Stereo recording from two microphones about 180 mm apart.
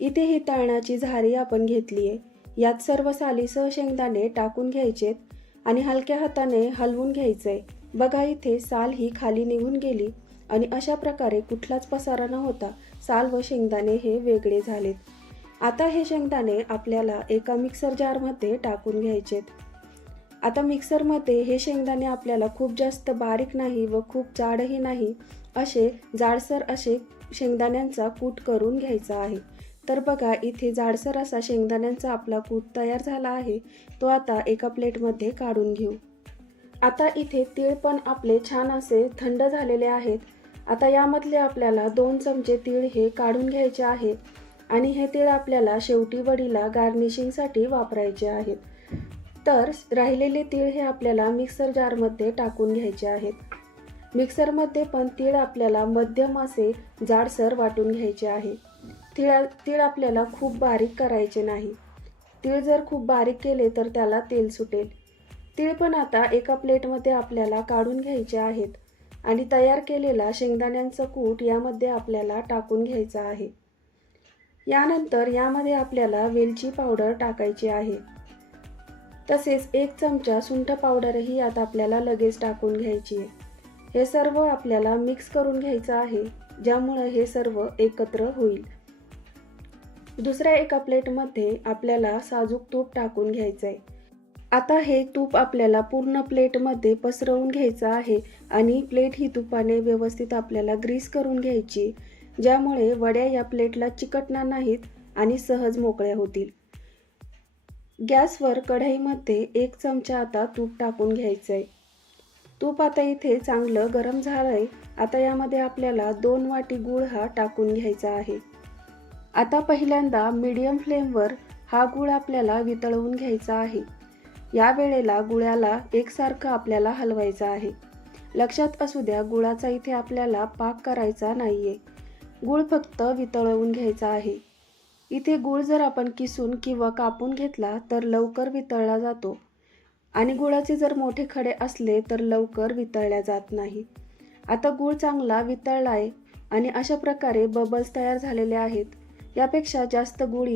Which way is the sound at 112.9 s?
60° left (ahead or behind).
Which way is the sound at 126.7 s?
55° left (ahead or behind).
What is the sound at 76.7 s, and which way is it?
Speech, 50° left (ahead or behind).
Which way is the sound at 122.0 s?
50° left (ahead or behind).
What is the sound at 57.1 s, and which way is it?
A woman's voice, 55° left (ahead or behind).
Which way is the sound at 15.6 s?
40° left (ahead or behind).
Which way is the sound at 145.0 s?
55° left (ahead or behind).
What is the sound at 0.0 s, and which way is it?
A woman's voice, 40° left (ahead or behind).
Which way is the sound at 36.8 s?
60° left (ahead or behind).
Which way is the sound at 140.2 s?
55° left (ahead or behind).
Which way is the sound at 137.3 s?
55° left (ahead or behind).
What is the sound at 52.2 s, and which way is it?
A woman's voice, 65° left (ahead or behind).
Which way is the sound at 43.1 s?
60° left (ahead or behind).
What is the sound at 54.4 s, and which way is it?
A woman's voice, 60° left (ahead or behind).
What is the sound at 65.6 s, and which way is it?
Speech, 60° left (ahead or behind).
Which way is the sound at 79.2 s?
65° left (ahead or behind).